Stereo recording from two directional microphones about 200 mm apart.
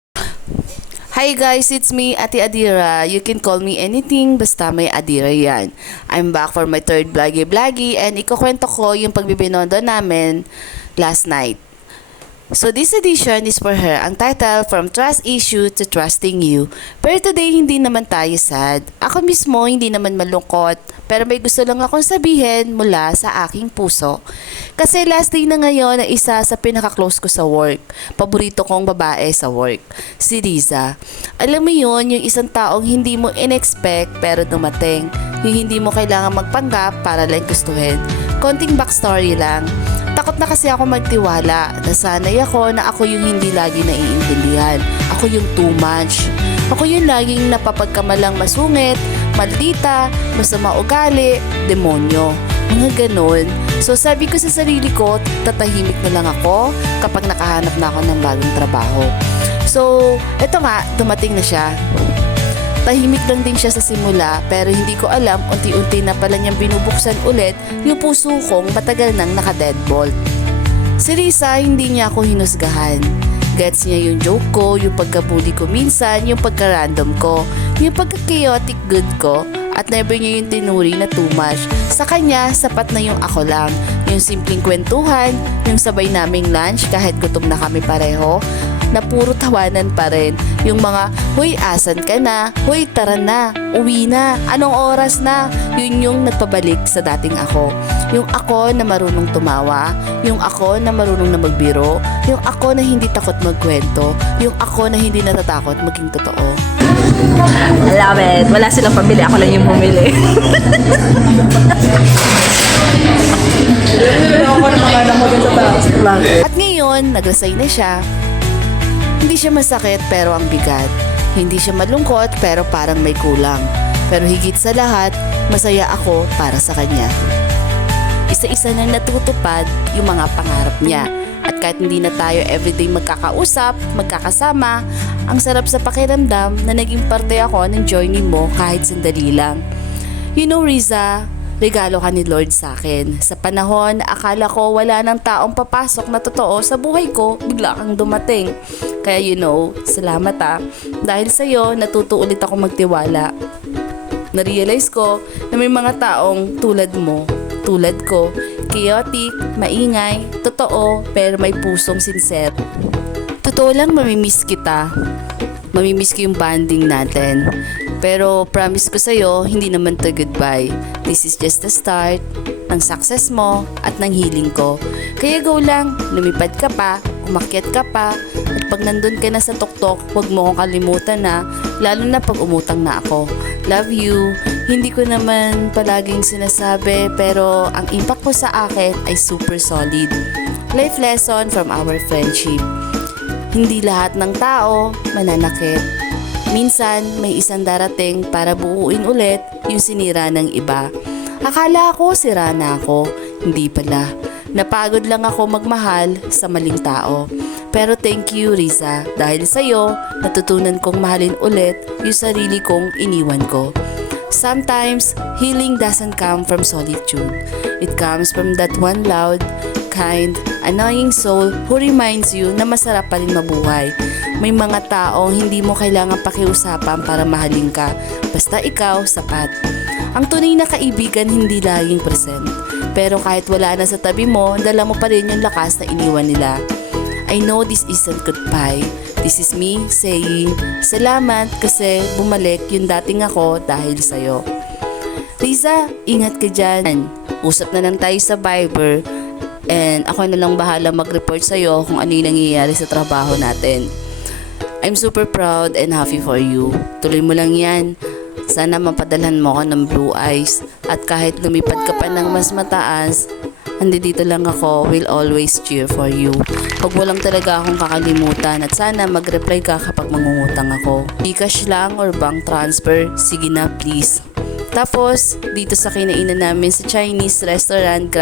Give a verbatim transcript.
Hi guys, it's me, Ate Adira. You can call me anything, basta may Adira yan. I'm back for my third vloggy-vloggy and ikukwento ko yung pagbibinondo namin last night. So this edition is for her. Ang title, From Trust Issue to Trusting You. Pero today, hindi naman tayo sad. Ako mismo, hindi naman malungkot. Pero may gusto lang akong sabihin mula sa aking puso. Kasi last day na ngayon na isa sa pinaka-close ko sa work. Paborito kong babae sa work. Si Riza. Alam mo yun, yung isang taong hindi mo in-expect pero dumating. Yung hindi mo kailangan magpanggap para lang gustuhin. Konting backstory lang. Takot na kasi ako magtiwala. Nasanay ako na ako yung hindi lagi naiintindihan. Ako yung too much. Ako yung laging napapagkamalang masungit, maldita, masama ugali, demonyo. Mga ganon. So sabi ko sa sarili ko, tatahimik na lang ako kapag nakahanap na ako ng bagong trabaho. So, eto nga, dumating na siya. Tahimik lang din siya sa simula pero hindi ko alam unti-unti na pala niyang binubuksan ulit yung puso kong matagal nang naka-deadbolt. Si Riza, hindi niya ako hinusgahan. Gets niya yung joke ko, yung pagkabuli ko minsan, yung pagka-random ko, yung pagka-chaotic good ko, at never niya yung tinuri na too much. Sa kanya, sapat na yung ako lang. Yung simpleng kwentuhan, yung sabay naming lunch kahit gutom na kami pareho, na puro tawanan pa rin. Yung mga, huy, asan ka na? Huy, tara na, uwi na, anong oras na? Yun yung nagpabalik sa dating ako. Yung ako na marunong tumawa, yung ako na marunong na magbiro, yung ako na hindi takot magkwento, yung ako na hindi natatakot maging totoo. I love it. Wala silang pamili, ako lang yung bumili. At ngayon, nag-resign na siya. Hindi siya masakit pero ang bigat. Hindi siya malungkot pero parang may kulang. Pero higit sa lahat, masaya ako para sa kanya. Isa-isa nang natutupad yung mga pangarap niya. At kahit hindi na tayo everyday magkakausap, magkakasama, ang sarap sa pakiramdam na naging parte ako ng journey mo kahit sandali lang. You know, Riza, regalo ka ni Lord sa akin. Sa panahon, akala ko wala nang taong papasok na totoo sa buhay ko, bigla kang dumating. Kaya you know, salamat ah. Dahil sa'yo, natuto ulit ako magtiwala. Narealize ko na may mga taong tulad mo, tulad ko, chaotic, maingay, totoo, pero may pusong sincere. Totoo lang, mamimiss kita. Mamimiss ko yung bonding natin. Pero promise ko sa'yo, hindi naman to goodbye. This is just the start ng success mo at ng healing ko. Kaya go lang, lumipad ka pa, umakyat ka pa, at pag nandun ka na sa tuktok, huwag mo akong kalimutan na, lalo na pag umutang na ako. Love you. Hindi ko naman palaging sinasabi, pero ang impact ko sa akin ay super solid. Life lesson from our friendship. Hindi lahat ng tao mananakit. Minsan, may isang darating para buuin ulit yung sinira ng iba. Akala ko sira na ako. Hindi pala. Napagod lang ako magmahal sa maling tao. Pero thank you, Riza. Dahil sa'yo, natutunan kong mahalin ulit yung sarili kong iniwan ko. Sometimes, healing doesn't come from solitude. It comes from that one loud, kind, annoying soul who reminds you na masarap pa rin mabuhay. May mga taong hindi mo kailangan pakiusapan para mahalin ka. Basta ikaw, sapat. Ang tunay na kaibigan hindi laging present. Pero kahit wala na sa tabi mo, dala mo pa rin yung lakas na iniwan nila. I know this isn't goodbye. This is me saying, salamat kasi bumalik yung dating ako dahil sa'yo. Riza, ingat ka dyan. Usap na lang tayo sa Viber. And ako na lang bahala mag-report sa'yo kung ano yung nangyayari sa trabaho natin. I'm super proud and happy for you. Tuloy mo lang yan. Sana mapadalhan mo ako ng blue eyes. At kahit lumipad ka pa ng mas mataas, handi dito lang ako, will always cheer for you. Huwag mo lang talaga akong kakalimutan at sana mag-reply ka kapag mangungutang ako. Gcash lang or bank transfer, sige na please. Tapos, dito sa kinainan namin sa Chinese restaurant,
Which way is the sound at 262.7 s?
45° left (ahead or behind).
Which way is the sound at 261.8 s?
Centre (ahead or behind).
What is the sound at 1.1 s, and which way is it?
A woman's voice, 50° left (ahead or behind).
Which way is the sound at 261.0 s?
45° left (ahead or behind).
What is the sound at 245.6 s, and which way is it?
Speech, 55° left (ahead or behind).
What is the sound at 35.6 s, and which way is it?
A woman's voice, 50° left (ahead or behind).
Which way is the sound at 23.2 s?
50° left (ahead or behind).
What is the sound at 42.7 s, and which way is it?
A woman's voice, 60° left (ahead or behind).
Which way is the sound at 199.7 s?
50° left (ahead or behind).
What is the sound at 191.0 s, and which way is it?
Speech, 45° left (ahead or behind).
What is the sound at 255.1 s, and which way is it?
Speech, 50° left (ahead or behind).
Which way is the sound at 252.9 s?
Centre (ahead or behind).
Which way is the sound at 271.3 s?
45° left (ahead or behind).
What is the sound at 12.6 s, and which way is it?
A woman's voice, 55° left (ahead or behind).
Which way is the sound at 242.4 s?
50° left (ahead or behind).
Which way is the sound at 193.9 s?
50° left (ahead or behind).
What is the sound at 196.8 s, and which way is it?
Speech, 50° left (ahead or behind).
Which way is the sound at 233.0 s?
50° left (ahead or behind).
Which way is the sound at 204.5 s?
50° left (ahead or behind).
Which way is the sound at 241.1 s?
50° left (ahead or behind).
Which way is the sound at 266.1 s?
Centre (ahead or behind).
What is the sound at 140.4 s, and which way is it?
A woman's voice, 50° left (ahead or behind).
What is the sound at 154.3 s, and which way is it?
A woman's voice, 45° left (ahead or behind).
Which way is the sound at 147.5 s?
45° left (ahead or behind).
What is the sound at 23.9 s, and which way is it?
A woman's voice, 60° left (ahead or behind).